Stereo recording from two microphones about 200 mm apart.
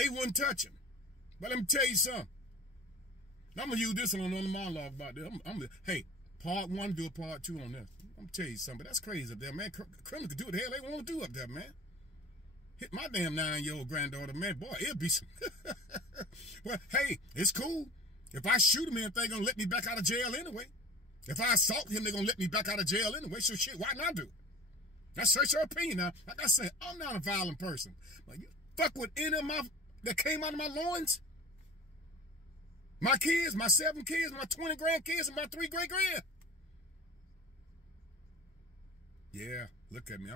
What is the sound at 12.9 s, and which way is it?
A man's voice, 35° left (ahead or behind).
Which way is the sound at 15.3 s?
35° left (ahead or behind).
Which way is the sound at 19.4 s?
40° left (ahead or behind).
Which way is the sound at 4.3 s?
35° left (ahead or behind).